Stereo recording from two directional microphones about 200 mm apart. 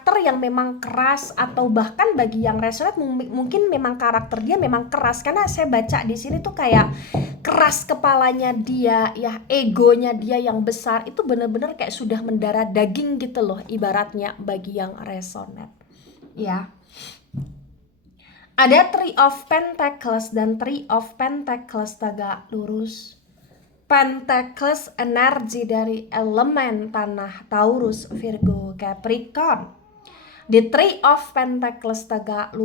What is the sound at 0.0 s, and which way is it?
A woman's voice, 50° left (ahead or behind).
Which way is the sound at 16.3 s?
55° left (ahead or behind).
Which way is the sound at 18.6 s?
50° left (ahead or behind).